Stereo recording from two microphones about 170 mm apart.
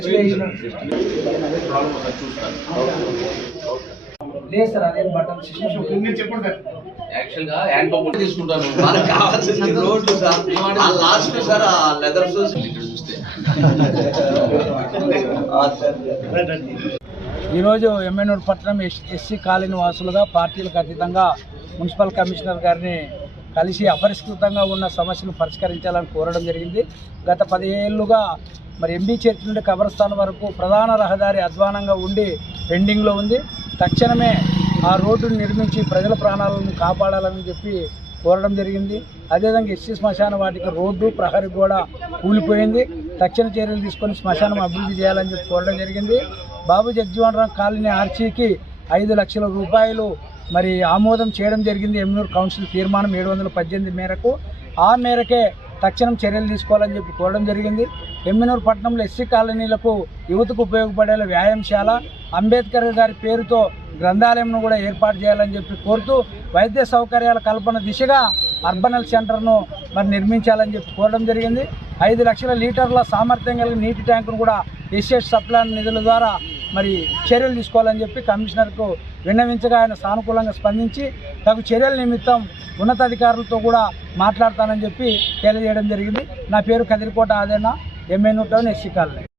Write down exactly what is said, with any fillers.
లేదు సార్ అదే button system చెప్పండి సార్ యాక్చువల్ గా హ్యాండ్ పంప్ తీసుకుంటాను మనకు కావాల్సిన రోడ్లు సార్ ఆ లాస్ట్ సార్ ఆ లెదర్ షూస్ చూస్తే ఈరోజు ఎమ్మెనూరు పట్టణం ఎస్సీ కాలనీ వాసులుగా పార్టీలకు అతీతంగా మున్సిపల్ కమిషనర్ గారిని కలిసి అపరిష్కృతంగా ఉన్న సమస్యను పరిష్కరించాలని కోరడం జరిగింది. గత పదిహేళ్ళుగా మరి ఎంబీ చర్చి నుండి కబరస్థాన్ వరకు ప్రధాన రహదారి అధ్వానంగా ఉండి పెండింగ్లో ఉంది. తక్షణమే ఆ రోడ్డును నిర్మించి ప్రజల ప్రాణాలను కాపాడాలని చెప్పి కోరడం జరిగింది. అదేవిధంగా ఎస్సీ శ్మశాన వాటికి రోడ్డు ప్రహరీ గోడ కూలిపోయింది. తక్షణ చర్యలు తీసుకొని శ్మశానం అభివృద్ధి చేయాలని చెప్పి కోరడం జరిగింది. బాబు జగజ్జీవన్ రామ్ కాలనీ ఆర్చీకి ఐదు లక్షల రూపాయలు మరి ఆమోదం చేయడం జరిగింది. ఎమ్మెనూరు కౌన్సిల్ తీర్మానం ఏడు వందల పద్దెనిమిది మేరకు ఆ మేరకే తక్షణం చర్యలు తీసుకోవాలని చెప్పి కోరడం జరిగింది. ఎమ్మెనూరు పట్టణంలో ఎస్సీ కాలనీలకు యువతకు ఉపయోగపడేలా వ్యాయామశాల, అంబేద్కర్ గారి పేరుతో గ్రంథాలయంను కూడా ఏర్పాటు చేయాలని చెప్పి కోరుతూ వైద్య సౌకర్యాల కల్పన దిశగా అర్బన్ హెల్త్ సెంటర్ను మరి నిర్మించాలని చెప్పి కోరడం జరిగింది. ఐదు లక్షల లీటర్ల సామర్థ్యం కలిగిన నీటి ట్యాంకును కూడా ఎస్ఎస్ సప్లాన్ నిధుల ద్వారా మరి చర్యలు తీసుకోవాలని చెప్పి కమిషనర్కు విన్నవించగా ఆయన సానుకూలంగా స్పందించి తగు చర్యల నిమిత్తం ఉన్నతాధికారులతో కూడా మాట్లాడతానని చెప్పి తెలియజేయడం జరిగింది. నా పేరు కదిరికోట ఆదేనా, ఎమ్మెనూరు టౌన్ ఎస్సీ కాలనీ.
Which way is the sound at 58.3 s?
15° left (ahead or behind).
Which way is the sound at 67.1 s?
15° left (ahead or behind).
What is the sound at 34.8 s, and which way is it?
A man's voice, 15° left (ahead or behind).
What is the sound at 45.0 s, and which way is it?
A man's voice, 20° left (ahead or behind).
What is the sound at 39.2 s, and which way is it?
A man's voice, 15° left (ahead or behind).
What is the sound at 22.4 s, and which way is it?
A man's voice, 10° left (ahead or behind).